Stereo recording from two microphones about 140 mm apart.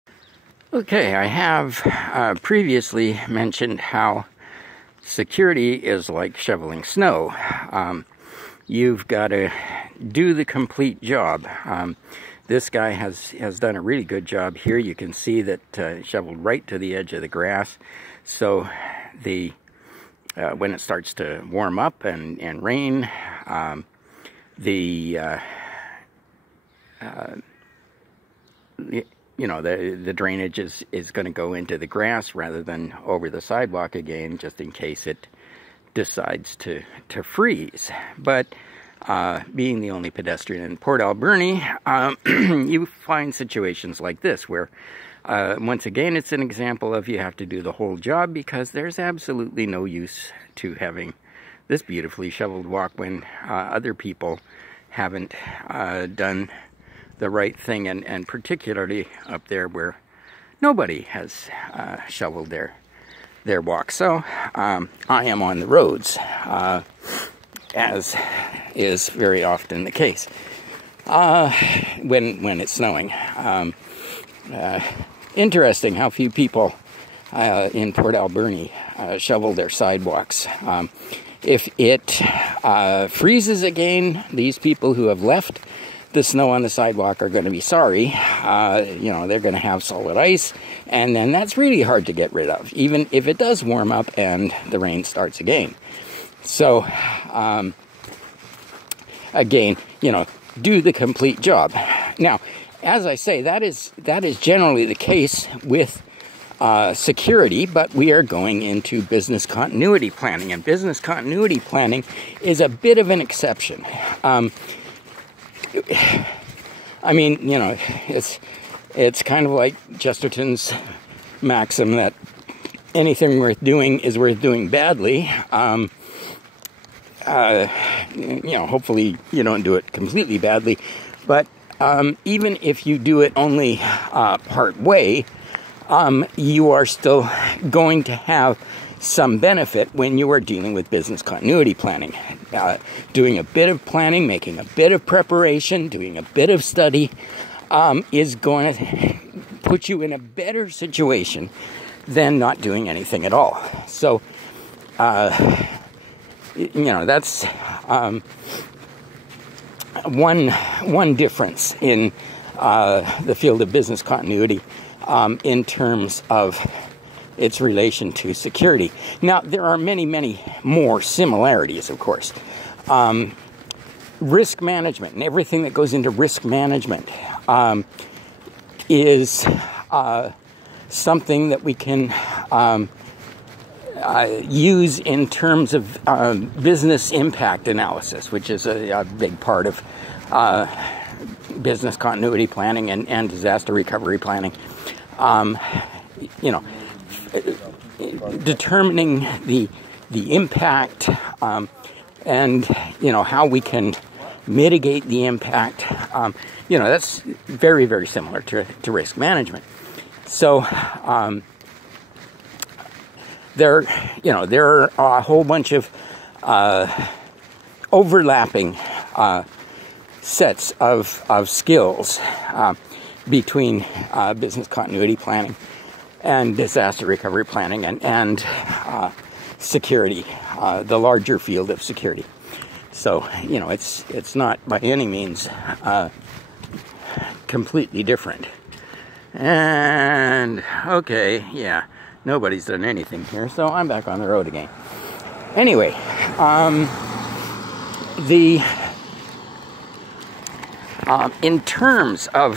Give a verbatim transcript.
Okay, I have uh, previously mentioned how security is like shoveling snow. Um, you've got to do the complete job. Um, this guy has, has done a really good job here. You can see that uh, shoveled right to the edge of the grass. So the uh, when it starts to warm up and, and rain, um, the, uh, uh, the you know, the, the drainage is, is going to go into the grass rather than over the sidewalk again, just in case it decides to, to freeze. But uh, being the only pedestrian in Port Alberni, um, you find situations like this where, uh, once again, it's an example of you have to do the whole job because there's absolutely no use to having this beautifully shoveled walk when uh, other people haven't uh, done the right thing, and, and particularly up there where nobody has uh, shoveled their their walk. So um, I am on the roads, uh, as is very often the case uh, when when it's snowing. Um, uh, interesting how few people uh, in Port Alberni uh, shovel their sidewalks. Um, if it uh, freezes again, these people who have left the snow on the sidewalk are going to be sorry. Uh, you know, they're going to have solid ice, and then that's really hard to get rid of, even if it does warm up and the rain starts again. So, um, again, you know, do the complete job. Now, as I say, that is that is generally the case with uh, security, but we are going into business continuity planning, and business continuity planning is a bit of an exception. Um, I mean, you know, it's it's kind of like Chesterton's maxim that anything worth doing is worth doing badly. Um, uh, you know, hopefully you don't do it completely badly, but um, even if you do it only uh, part way, um, you are still going to have some benefit when you are dealing with business continuity planning. Uh, doing a bit of planning, making a bit of preparation, doing a bit of study um, is going to put you in a better situation than not doing anything at all. So, uh, you know, that's um, one, one difference in uh, the field of business continuity um, in terms of its relation to security. Now, there are many, many more similarities, of course. Um, risk management and everything that goes into risk management um, is uh, something that we can um, uh, use in terms of um, business impact analysis, which is a, a big part of uh, business continuity planning and, and disaster recovery planning. Um, you know, determining the the impact um, and you know how we can mitigate the impact, um, you know that's very very similar to, to risk management. So um, there you know there are a whole bunch of uh, overlapping uh, sets of of skills uh, between uh, business continuity planning and disaster recovery planning and, and uh, security, uh, the larger field of security. So, you know, it's it's not by any means uh, completely different. And, okay, yeah, nobody's done anything here, so I'm back on the road again. Anyway, um, the, uh, in terms of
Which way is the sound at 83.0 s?
35° left (ahead or behind).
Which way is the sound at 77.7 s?
40° left (ahead or behind).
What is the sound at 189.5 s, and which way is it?
Speech, 20° left (ahead or behind).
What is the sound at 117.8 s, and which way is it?
Speech, 65° left (ahead or behind).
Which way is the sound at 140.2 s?
30° left (ahead or behind).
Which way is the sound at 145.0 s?
35° left (ahead or behind).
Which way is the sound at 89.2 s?
50° left (ahead or behind).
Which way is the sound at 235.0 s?
20° left (ahead or behind).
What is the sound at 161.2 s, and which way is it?
Speech, 50° left (ahead or behind).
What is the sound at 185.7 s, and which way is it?
Speech, 35° left (ahead or behind).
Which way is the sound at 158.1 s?
65° left (ahead or behind).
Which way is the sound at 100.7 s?
60° left (ahead or behind).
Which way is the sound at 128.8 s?
35° left (ahead or behind).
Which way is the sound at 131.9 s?
40° left (ahead or behind).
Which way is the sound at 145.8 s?
70° left (ahead or behind).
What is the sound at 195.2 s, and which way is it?
Speech, 45° left (ahead or behind).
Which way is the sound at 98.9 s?
30° left (ahead or behind).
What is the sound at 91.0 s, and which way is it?
Speech, 45° left (ahead or behind).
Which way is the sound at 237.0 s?
35° left (ahead or behind).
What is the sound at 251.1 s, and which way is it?
Speech, 5° left (ahead or behind).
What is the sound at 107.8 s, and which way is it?
Speech, 40° left (ahead or behind).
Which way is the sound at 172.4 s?
50° left (ahead or behind).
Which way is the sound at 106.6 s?
65° left (ahead or behind).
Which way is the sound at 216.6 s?
40° left (ahead or behind).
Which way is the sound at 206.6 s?
35° left (ahead or behind).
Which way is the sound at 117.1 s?
65° left (ahead or behind).